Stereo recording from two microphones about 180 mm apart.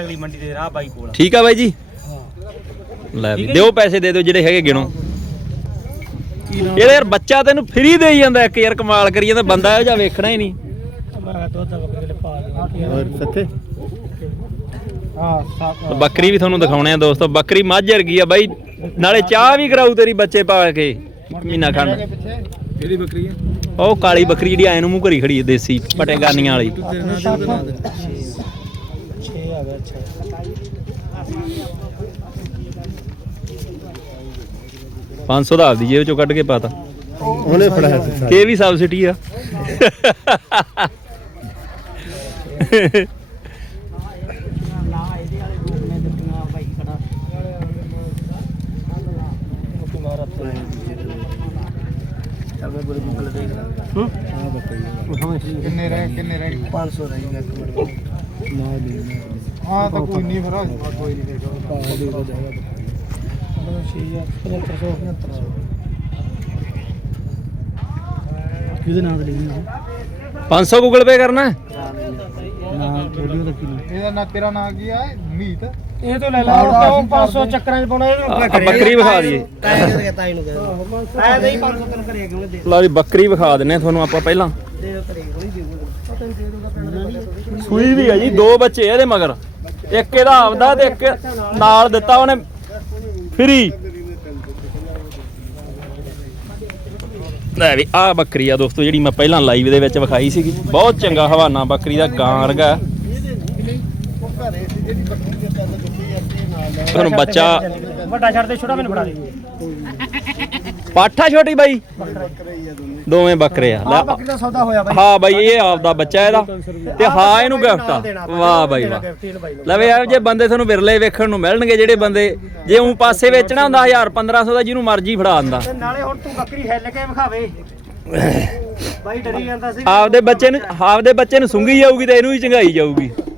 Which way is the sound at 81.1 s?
70° right (ahead or behind).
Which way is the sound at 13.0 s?
45° left (ahead or behind).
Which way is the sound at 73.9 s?
40° right (ahead or behind).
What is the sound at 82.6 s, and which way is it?
Speech, 30° right (ahead or behind).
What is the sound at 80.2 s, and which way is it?
Speech, 85° right.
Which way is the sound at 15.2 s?
50° right (ahead or behind).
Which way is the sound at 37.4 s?
55° left (ahead or behind).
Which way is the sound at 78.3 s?
Centre (ahead or behind).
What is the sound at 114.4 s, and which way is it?
Speech, 25° right (ahead or behind).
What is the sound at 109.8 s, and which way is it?
Goat, 15° left (ahead or behind).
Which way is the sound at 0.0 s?
10° right (ahead or behind).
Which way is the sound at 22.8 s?
90° right.